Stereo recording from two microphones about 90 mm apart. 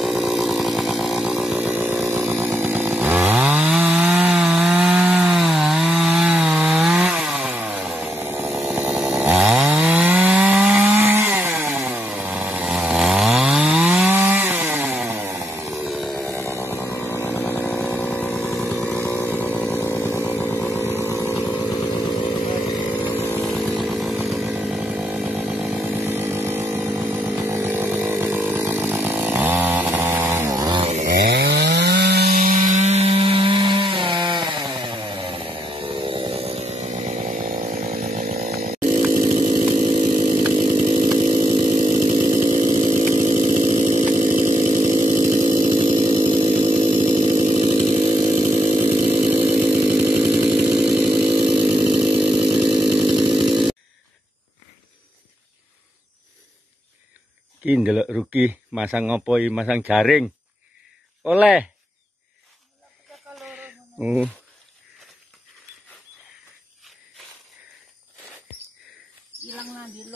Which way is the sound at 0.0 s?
5° right (ahead or behind).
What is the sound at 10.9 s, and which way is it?
Chainsaw, 25° right (ahead or behind).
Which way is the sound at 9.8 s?
10° right (ahead or behind).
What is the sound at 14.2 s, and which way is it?
Chainsaw, 20° right (ahead or behind).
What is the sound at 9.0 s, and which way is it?
Chainsaw, 5° right (ahead or behind).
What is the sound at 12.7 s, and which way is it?
Chainsaw, 5° right (ahead or behind).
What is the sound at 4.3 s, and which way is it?
Wood, 5° right (ahead or behind).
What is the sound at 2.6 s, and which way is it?
Chainsaw, 25° right (ahead or behind).